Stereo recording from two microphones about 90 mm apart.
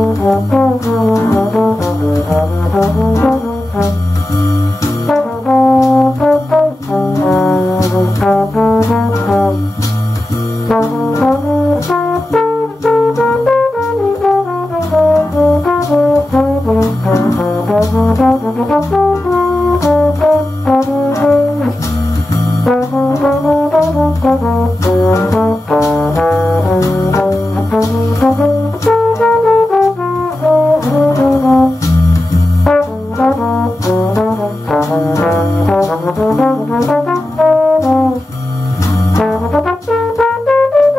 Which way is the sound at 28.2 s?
Centre (ahead or behind).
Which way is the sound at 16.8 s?
35° left (ahead or behind).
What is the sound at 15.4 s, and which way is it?
Brass instrument, centre (ahead or behind).